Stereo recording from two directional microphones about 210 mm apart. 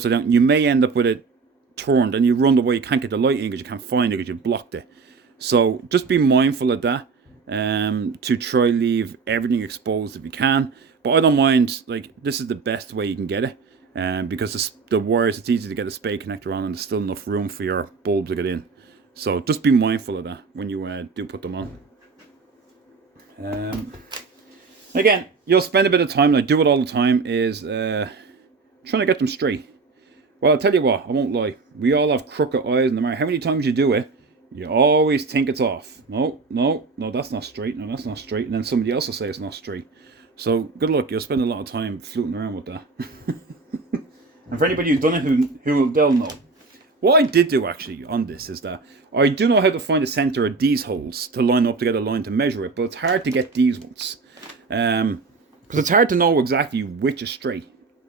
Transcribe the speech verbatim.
So then you may end up with it turned and you wonder why you can't get the light in because you can't find it because you blocked it. So just be mindful of that, um, to try leave everything exposed if you can. But I don't mind, like, this is the best way you can get it. Um, because the, the wires, it's easy to get a spade connector on and there's still enough room for your bulb to get in. So just be mindful of that when you uh, do put them on. Um, again, you'll spend a bit of time, and I do it all the time, is uh, trying to get them straight. Well, I'll tell you what, I won't lie. We all have crooked eyes, and no matter how many times you do it, you always think it's off. No, no, no, that's not straight. No, that's not straight. And then somebody else will say it's not straight. So good luck. You'll spend a lot of time fluting around with that. And for anybody who's done it, who, who will, they'll know. What I did do actually on this is that I do know how to find the center of these holes to line up to get a line to measure it, but it's hard to get these ones. Um, because it's hard to know exactly which is straight.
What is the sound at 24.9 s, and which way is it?
Speech, 45° right (ahead or behind).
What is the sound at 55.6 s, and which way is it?
Speech, 35° right (ahead or behind).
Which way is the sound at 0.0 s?
50° right (ahead or behind).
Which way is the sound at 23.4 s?
50° right (ahead or behind).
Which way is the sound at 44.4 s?
45° right (ahead or behind).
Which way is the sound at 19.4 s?
50° right (ahead or behind).